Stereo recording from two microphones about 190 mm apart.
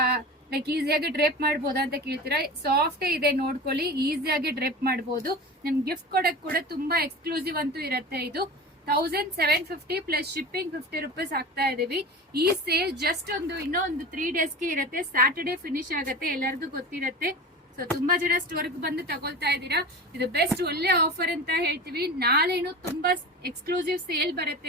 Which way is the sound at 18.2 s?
50° right (ahead or behind).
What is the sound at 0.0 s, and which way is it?
Speech, 55° right (ahead or behind).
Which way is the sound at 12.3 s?
55° right (ahead or behind).